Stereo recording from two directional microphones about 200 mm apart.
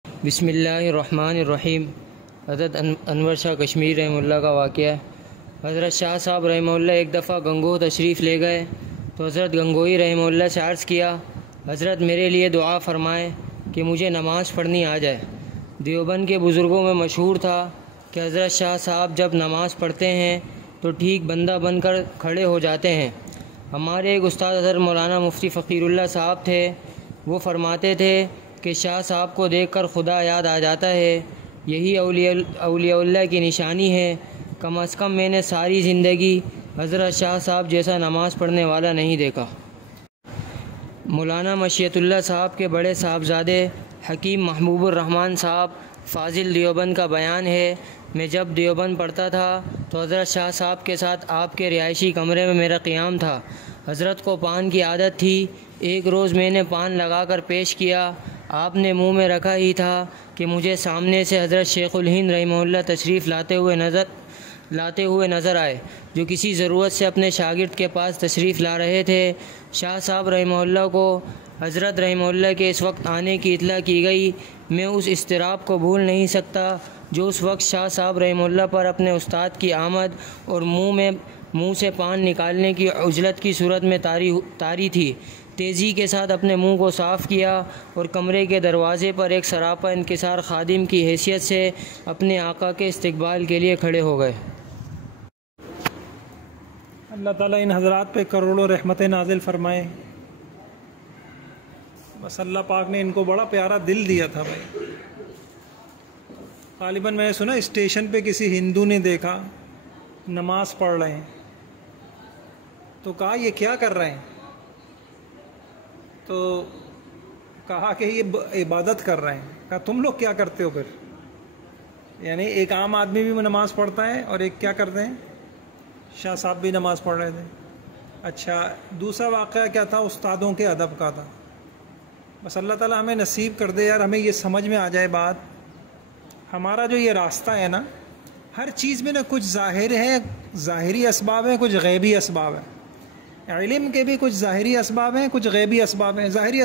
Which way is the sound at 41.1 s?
45° right (ahead or behind).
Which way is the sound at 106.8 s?
60° right (ahead or behind).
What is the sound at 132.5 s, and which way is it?
A man's voice, 60° right (ahead or behind).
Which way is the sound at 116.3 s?
60° right (ahead or behind).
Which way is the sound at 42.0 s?
45° right (ahead or behind).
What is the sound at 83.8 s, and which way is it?
Speech, 50° right (ahead or behind).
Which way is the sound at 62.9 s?
50° right (ahead or behind).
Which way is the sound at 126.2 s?
60° right (ahead or behind).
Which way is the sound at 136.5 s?
60° right (ahead or behind).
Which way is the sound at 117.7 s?
60° right (ahead or behind).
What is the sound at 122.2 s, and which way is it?
A man's voice, 55° right (ahead or behind).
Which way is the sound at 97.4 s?
55° right (ahead or behind).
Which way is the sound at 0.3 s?
50° right (ahead or behind).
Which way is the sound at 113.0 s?
60° right (ahead or behind).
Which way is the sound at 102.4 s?
60° right (ahead or behind).